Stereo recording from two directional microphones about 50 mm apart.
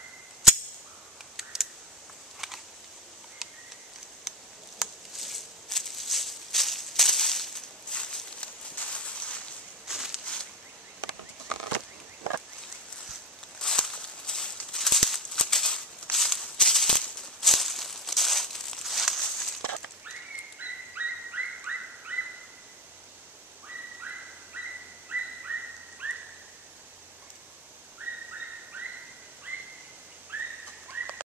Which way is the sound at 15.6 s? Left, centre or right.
Centre.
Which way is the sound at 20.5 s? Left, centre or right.
Right.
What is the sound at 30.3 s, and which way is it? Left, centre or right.
Whistling, right.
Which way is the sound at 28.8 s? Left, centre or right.
Right.